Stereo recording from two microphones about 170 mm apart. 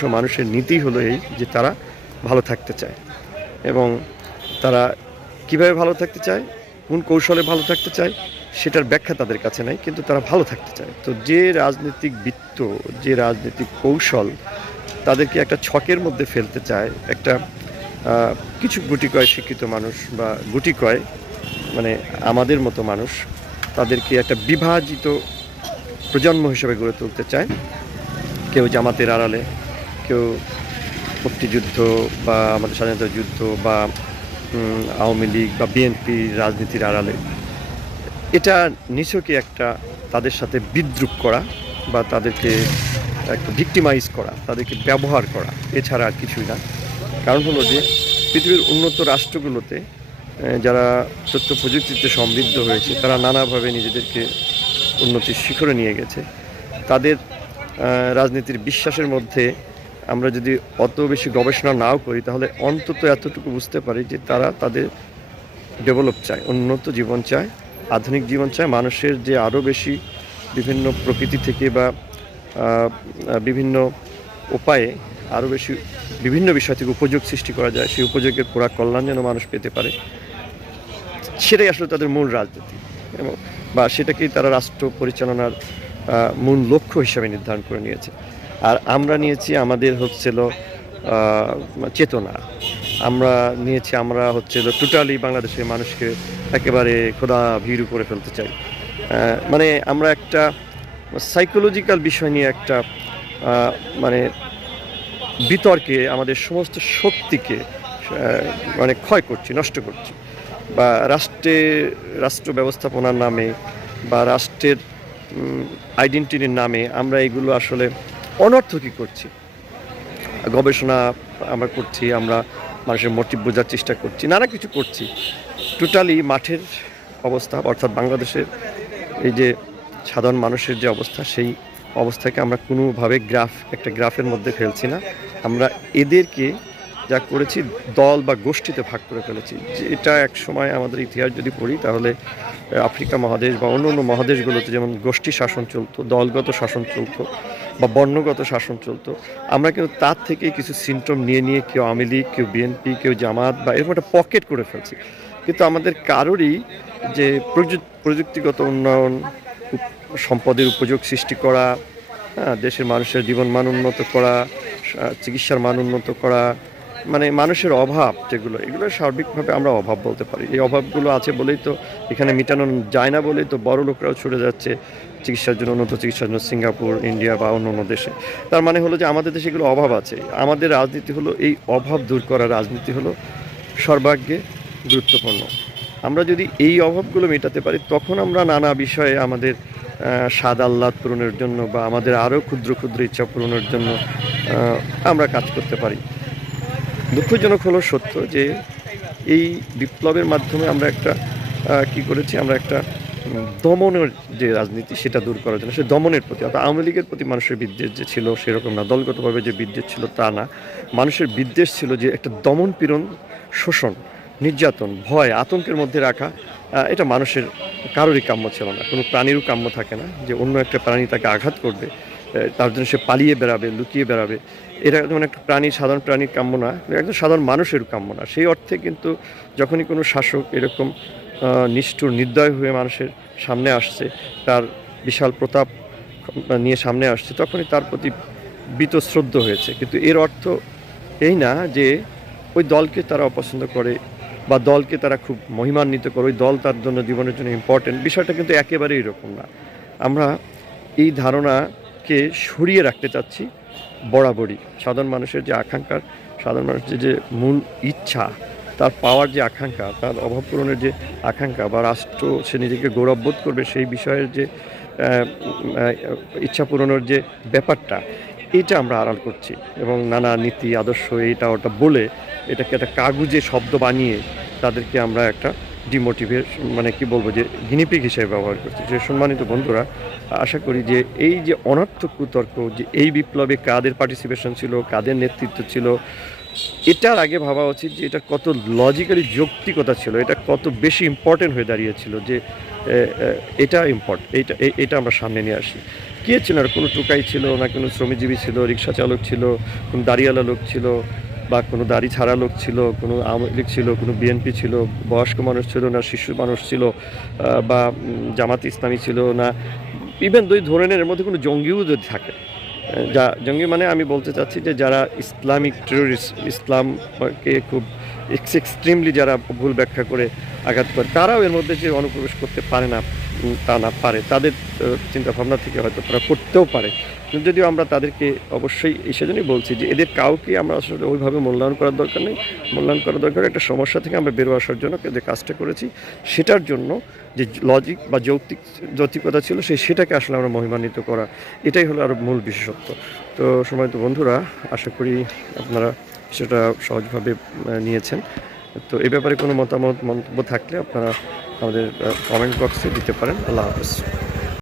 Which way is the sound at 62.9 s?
25° left (ahead or behind).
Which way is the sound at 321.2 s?
20° left (ahead or behind).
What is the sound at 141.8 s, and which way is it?
A man's voice, 15° left (ahead or behind).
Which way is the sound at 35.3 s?
15° left (ahead or behind).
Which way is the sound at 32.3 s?
15° left (ahead or behind).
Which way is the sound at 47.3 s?
10° left (ahead or behind).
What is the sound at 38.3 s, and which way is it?
Speech, 20° left (ahead or behind).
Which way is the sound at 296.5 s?
10° left (ahead or behind).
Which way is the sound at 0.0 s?
20° left (ahead or behind).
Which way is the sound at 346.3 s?
10° left (ahead or behind).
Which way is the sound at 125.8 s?
10° left (ahead or behind).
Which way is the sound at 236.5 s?
20° left (ahead or behind).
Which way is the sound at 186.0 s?
15° left (ahead or behind).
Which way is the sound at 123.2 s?
15° left (ahead or behind).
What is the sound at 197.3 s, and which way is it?
Speech, 20° left (ahead or behind).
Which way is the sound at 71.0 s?
10° left (ahead or behind).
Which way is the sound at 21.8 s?
15° left (ahead or behind).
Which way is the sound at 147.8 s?
15° left (ahead or behind).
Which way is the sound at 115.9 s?
15° left (ahead or behind).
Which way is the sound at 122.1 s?
5° left (ahead or behind).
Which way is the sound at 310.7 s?
15° left (ahead or behind).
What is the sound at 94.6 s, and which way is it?
Speech, 10° left (ahead or behind).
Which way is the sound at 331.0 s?
20° left (ahead or behind).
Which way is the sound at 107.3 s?
15° left (ahead or behind).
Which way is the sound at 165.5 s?
15° left (ahead or behind).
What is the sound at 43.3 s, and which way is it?
Speech, 15° left (ahead or behind).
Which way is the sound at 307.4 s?
20° left (ahead or behind).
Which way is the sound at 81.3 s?
20° left (ahead or behind).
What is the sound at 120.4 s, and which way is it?
Speech, 15° left (ahead or behind).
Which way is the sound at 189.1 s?
15° left (ahead or behind).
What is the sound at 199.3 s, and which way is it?
Speech, 20° left (ahead or behind).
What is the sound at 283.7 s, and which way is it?
Speech, 15° left (ahead or behind).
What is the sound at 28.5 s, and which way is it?
Speech, 20° left (ahead or behind).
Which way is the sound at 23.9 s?
20° left (ahead or behind).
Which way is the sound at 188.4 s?
20° left (ahead or behind).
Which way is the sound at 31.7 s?
5° left (ahead or behind).